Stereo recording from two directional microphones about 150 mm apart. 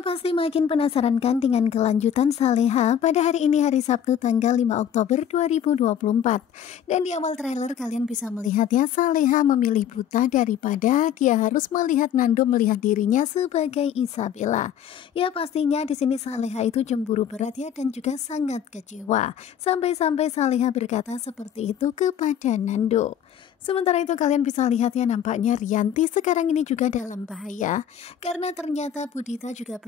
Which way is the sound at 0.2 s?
40° left (ahead or behind).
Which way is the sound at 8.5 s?
60° left (ahead or behind).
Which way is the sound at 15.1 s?
40° left (ahead or behind).